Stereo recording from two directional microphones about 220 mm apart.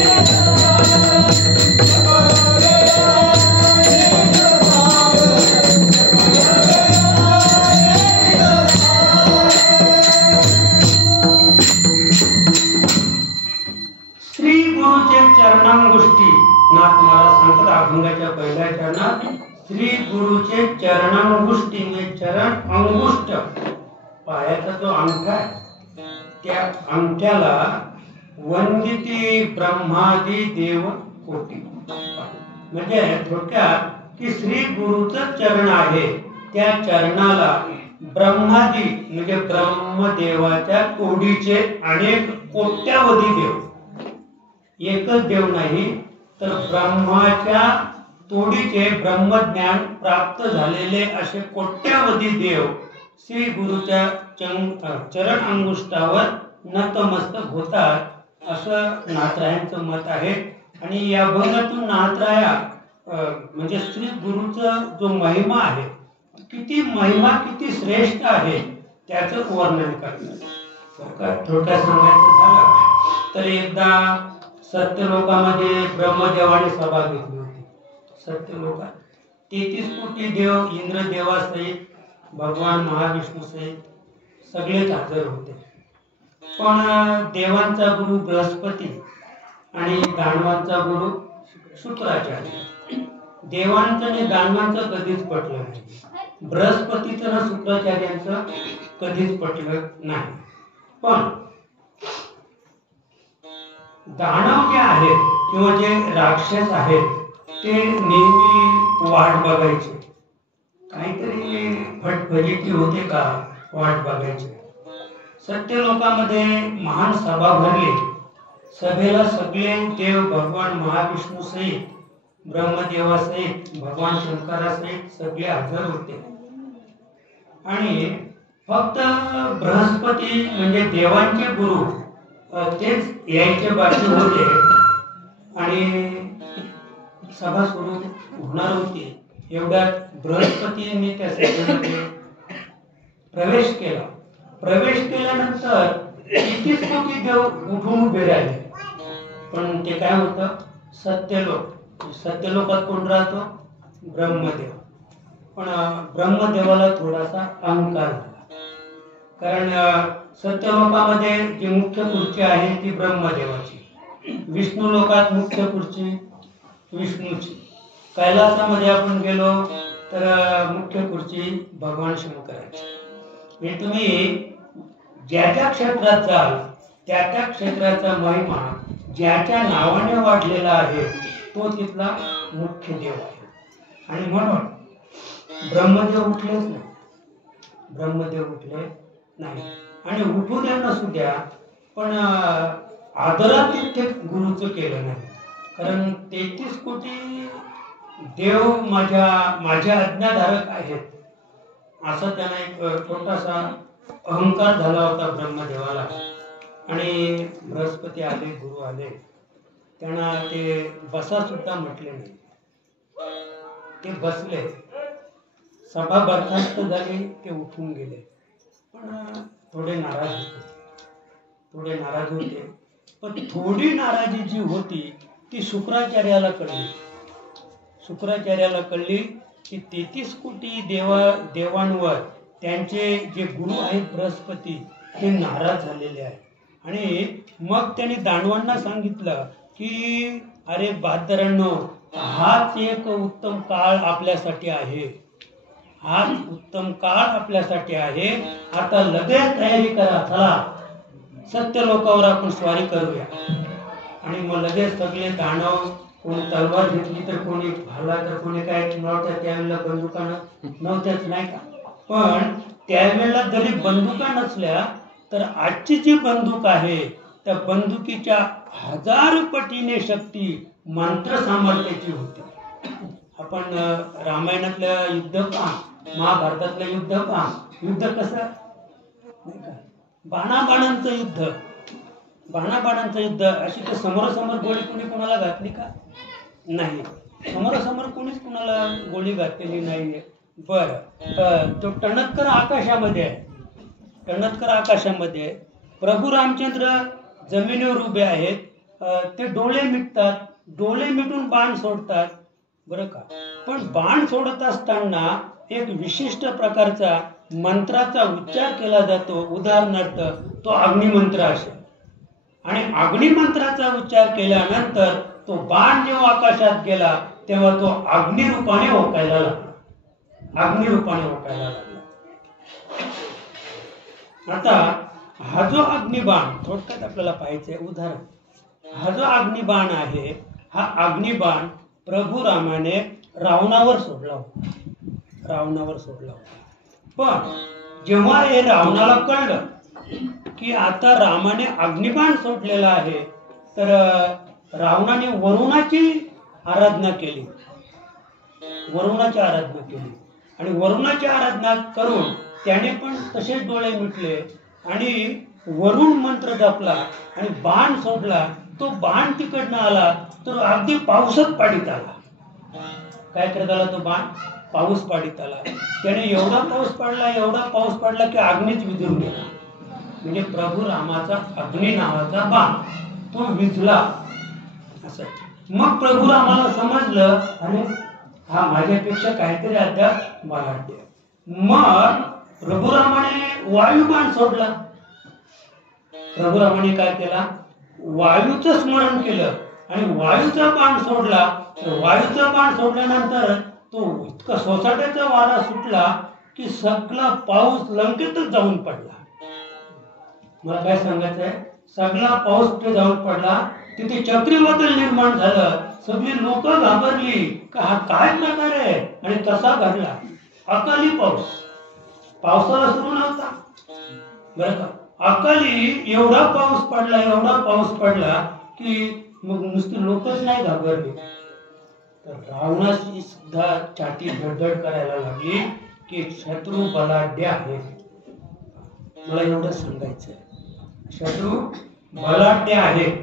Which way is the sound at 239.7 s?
30° right (ahead or behind).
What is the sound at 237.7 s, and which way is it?
Speech, 30° right (ahead or behind).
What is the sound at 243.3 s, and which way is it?
Speech, 30° right (ahead or behind).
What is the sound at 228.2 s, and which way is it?
Speech, 35° right (ahead or behind).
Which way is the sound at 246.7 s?
30° right (ahead or behind).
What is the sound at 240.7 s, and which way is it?
Speech, 30° right (ahead or behind).